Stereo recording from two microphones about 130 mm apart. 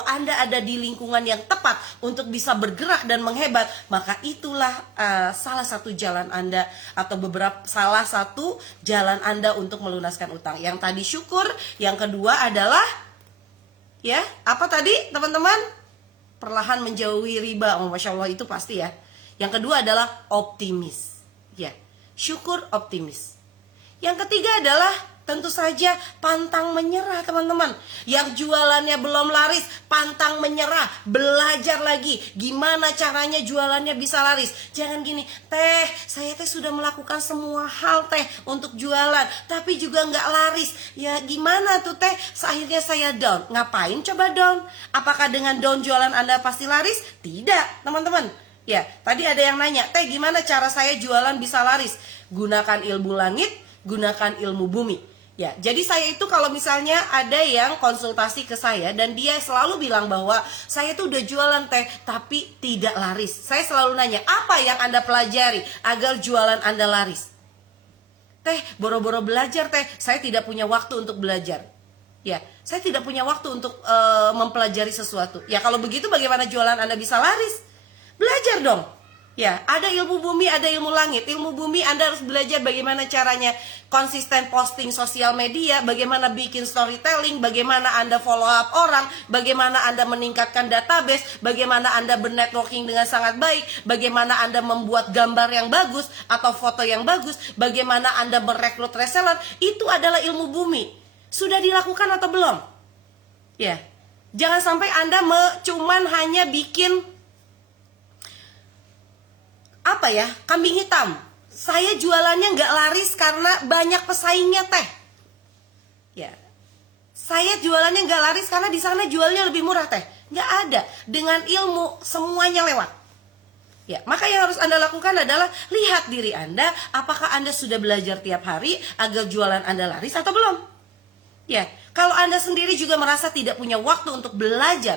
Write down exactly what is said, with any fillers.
Anda ada di lingkungan yang tepat untuk bisa bergerak dan menghebat, maka itulah uh, salah satu jalan Anda atau beberapa salah satu jalan Anda untuk melunaskan utang. Yang tadi syukur, yang kedua adalah ya, apa tadi teman-teman? Perlahan menjauhi riba. Oh, Masya Allah, itu pasti ya. Yang kedua adalah optimis. Ya, syukur, optimis. Yang ketiga adalah tentu saja pantang menyerah, teman-teman. Yang jualannya belum laris, pantang menyerah, belajar lagi gimana caranya jualannya bisa laris. Jangan gini, teh saya teh sudah melakukan semua hal teh untuk jualan, tapi juga nggak laris. Ya gimana tuh teh, akhirnya saya down. Ngapain coba down? Apakah dengan down jualan Anda pasti laris? Tidak, teman-teman. Ya, tadi ada yang nanya, teh gimana cara saya jualan bisa laris? Gunakan ilmu langit, gunakan ilmu bumi. Ya, jadi saya itu kalau misalnya ada yang konsultasi ke saya dan dia selalu bilang bahwa saya tuh udah jualan teh tapi tidak laris. Saya selalu nanya, apa yang Anda pelajari agar jualan Anda laris? Teh, boro-boro belajar teh, saya tidak punya waktu untuk belajar. Ya, saya tidak punya waktu untuk uh, mempelajari sesuatu. Ya, kalau begitu bagaimana jualan Anda bisa laris? Belajar dong. Ya, ada ilmu bumi, ada ilmu langit. Ilmu bumi Anda harus belajar bagaimana caranya konsisten posting sosial media, bagaimana bikin storytelling, bagaimana Anda follow up orang, bagaimana Anda meningkatkan database, bagaimana Anda bernetworking dengan sangat baik, bagaimana Anda membuat gambar yang bagus atau foto yang bagus, bagaimana Anda merekrut reseller. Itu adalah ilmu bumi. Sudah dilakukan atau belum? Ya, jangan sampai Anda me, cuman hanya bikin apa ya, kambing hitam. Saya jualannya nggak laris karena banyak pesaingnya teh. Ya, saya jualannya nggak laris karena di sana jualnya lebih murah teh. Nggak ada. Dengan ilmu semuanya lewat. Ya, maka yang harus Anda lakukan adalah lihat diri Anda, apakah Anda sudah belajar tiap hari agar jualan Anda laris atau belum. Ya, kalau Anda sendiri juga merasa tidak punya waktu untuk belajar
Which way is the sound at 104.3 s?
20° left (ahead or behind).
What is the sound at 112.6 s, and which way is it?
A woman's voice, 15° left (ahead or behind).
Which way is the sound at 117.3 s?
15° left (ahead or behind).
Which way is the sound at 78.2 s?
20° left (ahead or behind).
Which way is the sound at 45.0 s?
15° left (ahead or behind).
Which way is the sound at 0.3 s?
20° left (ahead or behind).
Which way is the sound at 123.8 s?
15° left (ahead or behind).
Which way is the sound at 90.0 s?
25° left (ahead or behind).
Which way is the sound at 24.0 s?
20° left (ahead or behind).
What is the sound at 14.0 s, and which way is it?
A woman's voice, 20° left (ahead or behind).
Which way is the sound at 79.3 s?
15° left (ahead or behind).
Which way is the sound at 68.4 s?
20° left (ahead or behind).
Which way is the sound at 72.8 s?
20° left (ahead or behind).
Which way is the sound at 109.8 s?
20° left (ahead or behind).